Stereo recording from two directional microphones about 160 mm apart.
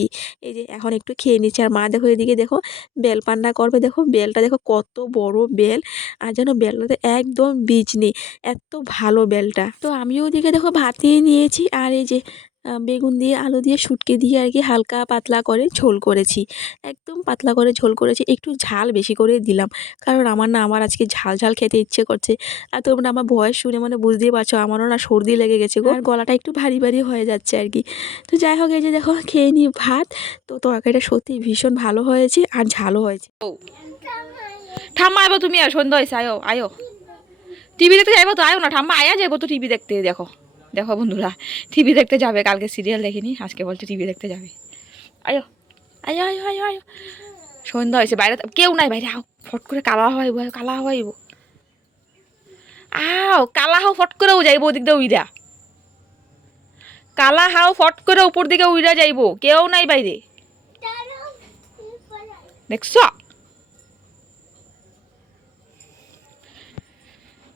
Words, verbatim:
কি। এই যে এখন একটু খেয়ে নিচ্ছে। আর মা দেখো এদিকে দেখো বেল পান্না করবে। দেখো বেলটা দেখো কত বড় বেল, আর যেন বেলটাতে একদম বীজ নেই, এত ভালো বেলটা। তো আমিও ওদিকে দেখো ভাত নিয়ে নিয়েছি, আর এই যে বেগুন দিয়ে আলু দিয়ে শুটকি দিয়ে আর কি হালকা পাতলা করে ঝোল করেছি, একদম পাতলা করে ঝোল করেছি। একটু ঝাল বেশি করে দিলাম, কারণ আমার না আমার আজকে ঝাল ঝাল খেতে ইচ্ছে করছে। আর তোমরা আমার ভয়েস শুনে মানে বুঝতেই পারছো আমারও না সর্দি লেগে গেছে গো, আর গলাটা একটু ভারী ভারী হয়ে যাচ্ছে আর কি। তো যাই হোক এই যে দেখো খেয়ে নিই ভাত। তো তরকারিটা সত্যি ভীষণ ভালো হয়েছে আর ঝালও হয়েছে। ও ঠাম্মা আইবো তুমি, আর সন্ধ্যা হয়েছে, আয়ো আয়ো টিভি দেখতে যাইবো তো, আয়ো না ঠাম্মা, আয়া যাইবো তো টিভি দেখতে। দেখো দেখো বন্ধুরা টিভি দেখতে যাবে, কালকে সিরিয়াল দেখিনি, আজকে বলছে টিভি দেখতে যাবে। আয়ো আয়ো আয়ো আয়ো আয়ো সন্ধ্যা হয়েছে, বাইরে কেউ নাই, বাইরে আও ফট করে কালা হওয়াইব, কালা হওয়াইব, আও কালা হাও ফট করে যাইব ওদিক দিয়ে উইরা, কালা হাও ফট করে উপর দিকে উইরা যাইব, কেউ নাই বাইরে, দেখছ।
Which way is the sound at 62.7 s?
5° left (ahead or behind).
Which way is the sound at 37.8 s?
5° left (ahead or behind).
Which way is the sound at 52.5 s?
5° left (ahead or behind).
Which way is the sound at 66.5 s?
Centre (ahead or behind).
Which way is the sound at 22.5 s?
40° left (ahead or behind).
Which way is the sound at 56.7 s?
10° left (ahead or behind).